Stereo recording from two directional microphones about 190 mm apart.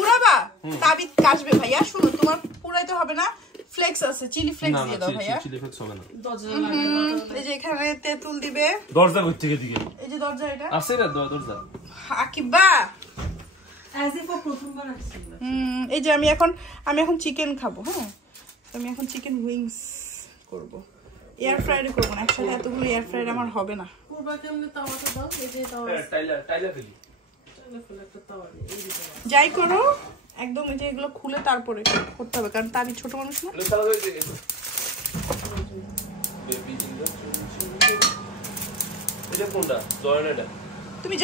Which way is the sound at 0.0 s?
Centre (ahead or behind).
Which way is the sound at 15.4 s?
Centre (ahead or behind).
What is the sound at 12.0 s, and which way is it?
A woman's voice, centre (ahead or behind).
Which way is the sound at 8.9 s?
20° left (ahead or behind).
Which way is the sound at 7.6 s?
10° right (ahead or behind).